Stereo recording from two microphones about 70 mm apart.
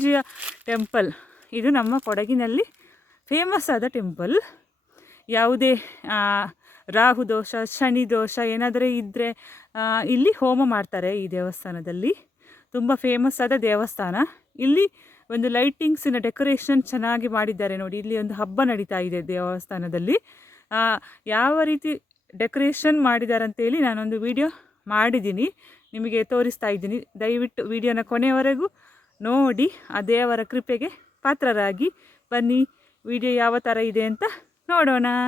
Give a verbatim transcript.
Temple. ಇದು ನಮ್ಮ ಕೊಡಗಿನಲ್ಲಿ ಫೇಮಸ್ ಆದ ಟೆಂಪಲ್. ಯಾವುದೇ ರಾಹು ದೋಷ, ಶನಿ ದೋಷ ಏನಾದರೂ ಇದ್ದರೆ ಇಲ್ಲಿ ಹೋಮ ಮಾಡ್ತಾರೆ. ಈ ದೇವಸ್ಥಾನದಲ್ಲಿ ತುಂಬ ಫೇಮಸ್ ಆದ ದೇವಸ್ಥಾನ. ಇಲ್ಲಿ ಒಂದು ಲೈಟಿಂಗ್ಸಿನ ಡೆಕೋರೇಷನ್ ಚೆನ್ನಾಗಿ ಮಾಡಿದ್ದಾರೆ ನೋಡಿ. ಇಲ್ಲಿ ಒಂದು ಹಬ್ಬ ನಡೀತಾ ಇದೆ ದೇವಸ್ಥಾನದಲ್ಲಿ. ಯಾವ ರೀತಿ ಡೆಕೋರೇಷನ್ ಮಾಡಿದ್ದಾರೆ ಅಂತೇಳಿ ನಾನೊಂದು ವಿಡಿಯೋ ಮಾಡಿದ್ದೀನಿ, ನಿಮಗೆ ತೋರಿಸ್ತಾ ಇದ್ದೀನಿ. ದಯವಿಟ್ಟು ವಿಡಿಯೋನ ಕೊನೆಯವರೆಗೂ ನೋಡಿ ಆ ದೇವರ ಕೃಪೆಗೆ ಪಾತ್ರರಾಗಿ ಬನ್ನಿ. ವಿಡಿಯೋ ಯಾವ ಥರ ಇದೆ ಅಂತ ನೋಡೋಣ.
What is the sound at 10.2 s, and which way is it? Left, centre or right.
Speech, left.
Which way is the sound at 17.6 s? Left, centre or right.
Left.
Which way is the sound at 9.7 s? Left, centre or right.
Left.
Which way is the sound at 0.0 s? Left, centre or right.
Left.